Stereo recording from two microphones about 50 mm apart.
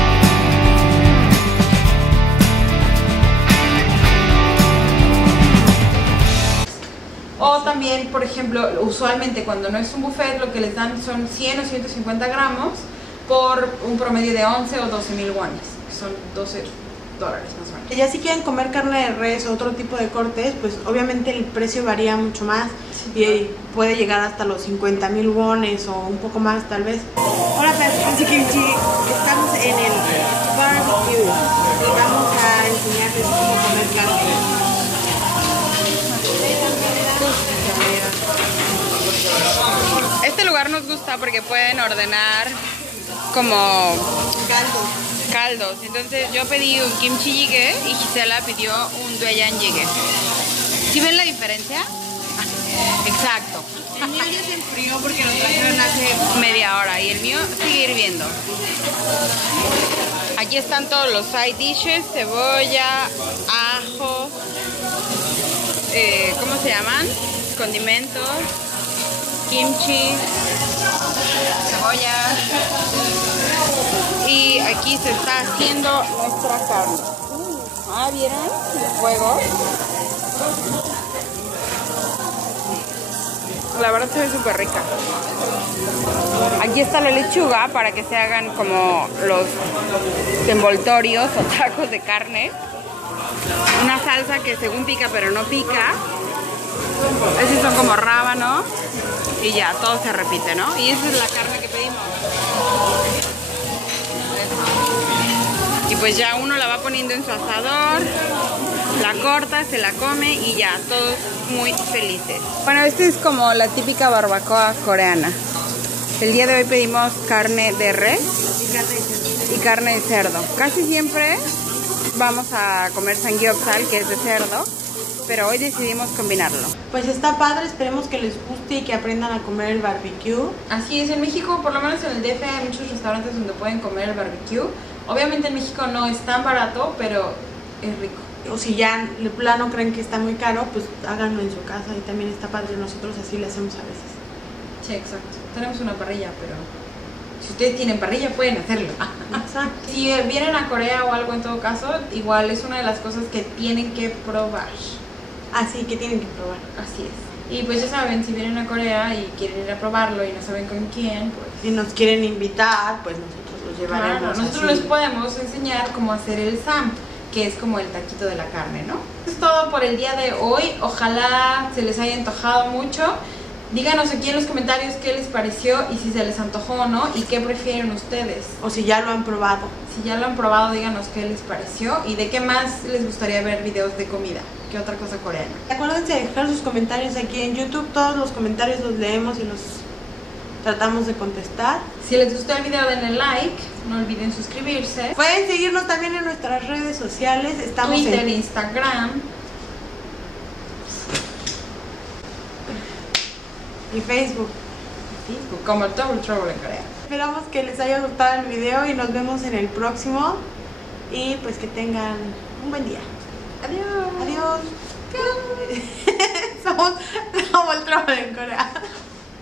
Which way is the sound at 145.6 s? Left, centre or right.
Centre.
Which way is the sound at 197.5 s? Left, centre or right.
Centre.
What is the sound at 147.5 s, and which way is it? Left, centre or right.
A woman's voice, right.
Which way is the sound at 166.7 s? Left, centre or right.
Right.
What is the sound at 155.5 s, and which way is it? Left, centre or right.
A woman's voice, centre.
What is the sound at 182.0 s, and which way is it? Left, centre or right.
A woman's voice, right.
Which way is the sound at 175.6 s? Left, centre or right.
Centre.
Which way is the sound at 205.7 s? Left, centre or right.
Centre.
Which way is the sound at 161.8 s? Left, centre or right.
Centre.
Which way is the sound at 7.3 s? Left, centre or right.
Centre.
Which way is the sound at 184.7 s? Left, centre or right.
Right.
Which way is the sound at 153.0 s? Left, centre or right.
Right.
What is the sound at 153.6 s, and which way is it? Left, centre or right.
A woman's voice, centre.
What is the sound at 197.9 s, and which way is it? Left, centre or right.
A woman's voice, centre.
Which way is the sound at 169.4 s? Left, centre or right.
Right.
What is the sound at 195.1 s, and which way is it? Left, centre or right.
A woman's voice, centre.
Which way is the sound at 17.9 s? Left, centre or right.
Centre.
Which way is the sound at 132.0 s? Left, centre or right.
Right.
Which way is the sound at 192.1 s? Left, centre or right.
Right.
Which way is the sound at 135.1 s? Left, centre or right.
Right.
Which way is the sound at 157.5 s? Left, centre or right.
Right.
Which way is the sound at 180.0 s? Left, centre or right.
Centre.